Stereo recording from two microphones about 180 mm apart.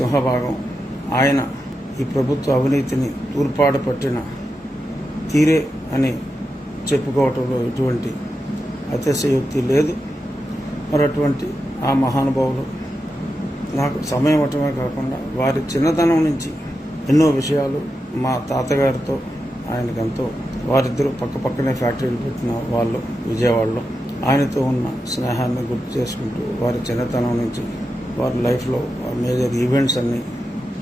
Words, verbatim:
సింహభాగం ఆయన ఈ ప్రభుత్వ అవినీతిని తూర్పాడు పట్టిన తీరే అని చెప్పుకోవటంలో ఎటువంటి అతిశయోక్తి లేదు. మరి అటువంటి ఆ మహానుభావులు నాకు సమయం ఇవ్వటమే కాకుండా వారి చిన్నతనం నుంచి ఎన్నో విషయాలు మా తాతగారితో ఆయనకెంతో వారిద్దరూ పక్క పక్కనే ఫ్యాక్టరీలు పెట్టిన వాళ్ళు విజయవాడలో ఆయనతో ఉన్న స్నేహాన్ని గుర్తు చేసుకుంటూ వారి చిన్నతనం నుంచి వారి లైఫ్లో మేజర్ ఈవెంట్స్ అన్నీ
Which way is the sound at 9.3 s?
20° left (ahead or behind).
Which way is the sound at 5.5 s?
15° left (ahead or behind).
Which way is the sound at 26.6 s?
20° left (ahead or behind).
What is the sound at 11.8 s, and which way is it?
A man's voice, 20° left (ahead or behind).